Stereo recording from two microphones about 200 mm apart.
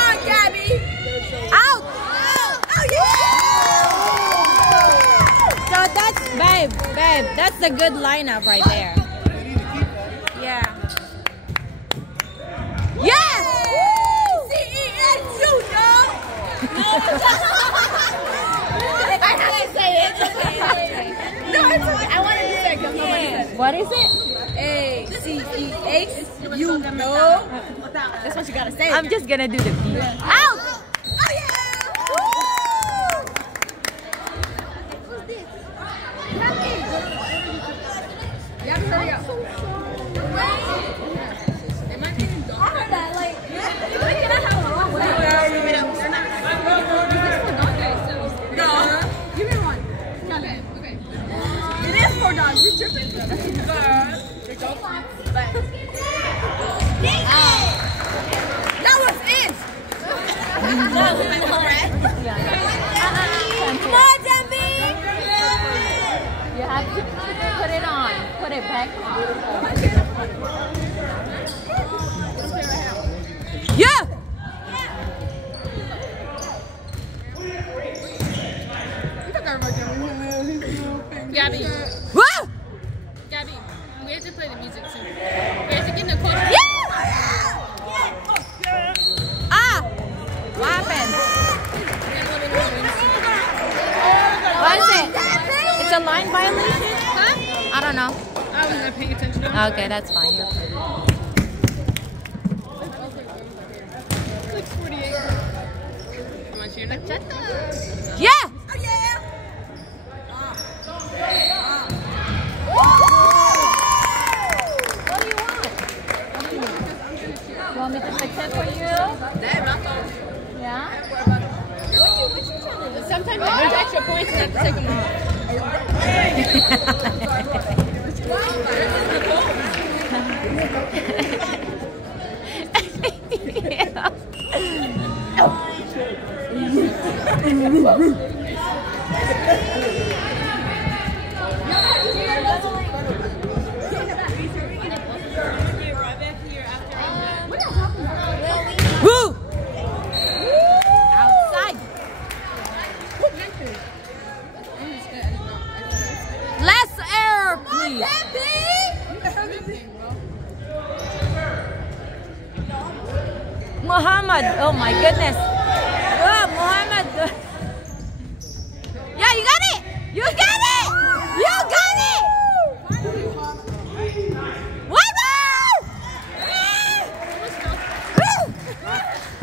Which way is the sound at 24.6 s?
45° right (ahead or behind).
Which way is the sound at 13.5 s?
45° right (ahead or behind).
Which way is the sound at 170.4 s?
Centre (ahead or behind).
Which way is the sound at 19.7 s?
40° right (ahead or behind).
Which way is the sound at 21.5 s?
45° right (ahead or behind).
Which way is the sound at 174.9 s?
Centre (ahead or behind).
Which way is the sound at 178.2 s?
15° left (ahead or behind).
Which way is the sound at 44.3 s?
60° right (ahead or behind).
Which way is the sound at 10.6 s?
25° right (ahead or behind).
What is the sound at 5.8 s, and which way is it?
Run, 15° left (ahead or behind).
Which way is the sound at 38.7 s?
50° right (ahead or behind).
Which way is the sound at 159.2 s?
45° right (ahead or behind).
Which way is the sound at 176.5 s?
30° right (ahead or behind).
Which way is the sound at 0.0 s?
50° right (ahead or behind).